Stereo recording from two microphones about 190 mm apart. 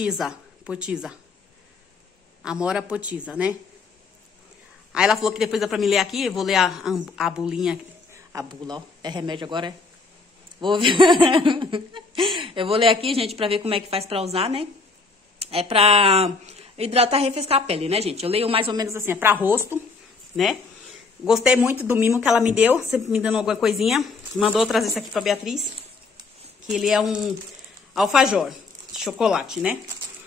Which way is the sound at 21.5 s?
10° right (ahead or behind).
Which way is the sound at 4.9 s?
5° right (ahead or behind).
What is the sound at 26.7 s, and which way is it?
Speech, centre (ahead or behind).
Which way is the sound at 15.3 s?
30° right (ahead or behind).